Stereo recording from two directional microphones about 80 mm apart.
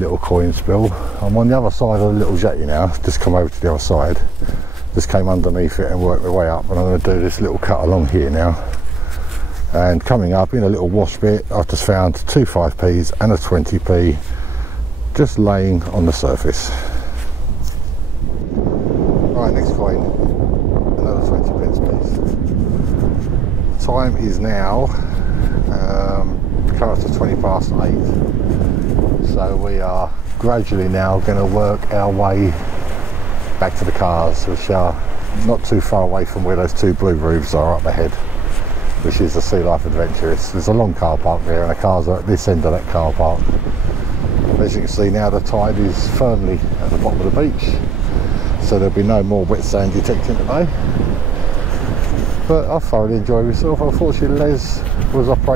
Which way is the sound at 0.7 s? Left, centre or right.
Centre.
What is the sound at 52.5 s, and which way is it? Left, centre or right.
Speech, right.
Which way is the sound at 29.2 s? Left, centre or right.
Right.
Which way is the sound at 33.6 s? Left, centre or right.
Right.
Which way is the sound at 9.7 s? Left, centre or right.
Right.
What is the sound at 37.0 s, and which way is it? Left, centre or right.
Speech, right.